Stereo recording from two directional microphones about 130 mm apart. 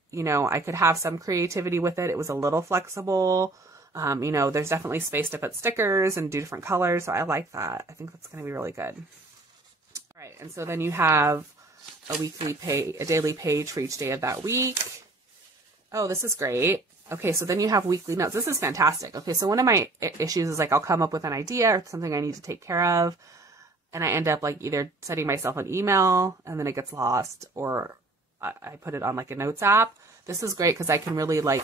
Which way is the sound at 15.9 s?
25° right (ahead or behind).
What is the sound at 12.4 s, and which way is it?
Speech, 25° right (ahead or behind).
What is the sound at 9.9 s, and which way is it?
Speech, 20° right (ahead or behind).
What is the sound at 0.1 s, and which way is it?
Speech, 20° right (ahead or behind).